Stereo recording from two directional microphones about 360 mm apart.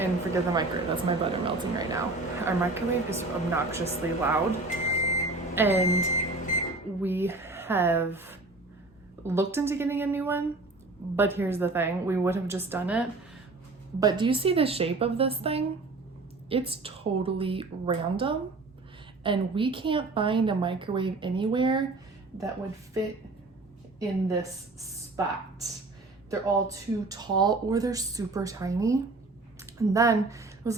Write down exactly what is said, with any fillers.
And forget the microwave, that's my butter melting right now. Our microwave is obnoxiously loud. And we have looked into getting a new one, but here's the thing, we would have just done it. But do you see the shape of this thing? It's totally random. And we can't find a microwave anywhere that would fit in this spot. They're all too tall or they're super tiny. And then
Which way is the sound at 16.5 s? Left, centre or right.
Centre.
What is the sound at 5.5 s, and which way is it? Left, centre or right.
Speech, centre.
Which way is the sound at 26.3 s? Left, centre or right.
Centre.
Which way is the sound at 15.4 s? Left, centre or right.
Centre.